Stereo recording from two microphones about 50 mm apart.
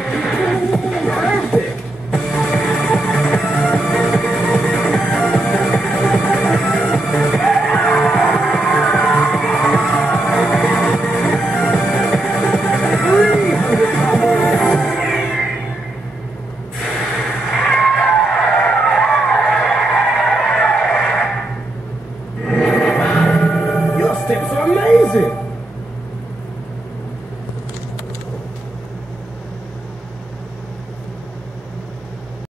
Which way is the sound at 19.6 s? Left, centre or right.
Centre.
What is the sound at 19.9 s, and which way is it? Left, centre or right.
Music, centre.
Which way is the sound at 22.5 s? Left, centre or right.
Centre.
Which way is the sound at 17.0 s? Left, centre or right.
Centre.